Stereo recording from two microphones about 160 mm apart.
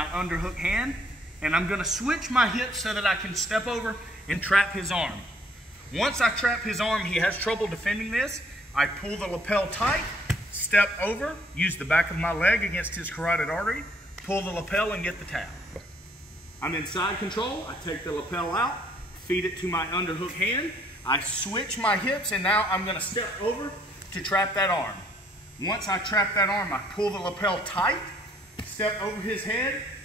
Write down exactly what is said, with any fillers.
underhook hand, and I'm going to switch my hips so that I can step over and trap his arm. Once I trap his arm, he has trouble defending this. I pull the lapel tight, step over, use the back of my leg against his carotid artery, pull the lapel and get the tap. I'm in side control. I take the lapel out, feed it to my underhook hand. I switch my hips, and now I'm going to step over to trap that arm. Once I trap that arm, I pull the lapel tight, step over his head,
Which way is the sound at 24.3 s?
5° left (ahead or behind).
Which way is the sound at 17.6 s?
20° left (ahead or behind).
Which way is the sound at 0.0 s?
5° right (ahead or behind).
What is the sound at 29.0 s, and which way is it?
Speech, 20° left (ahead or behind).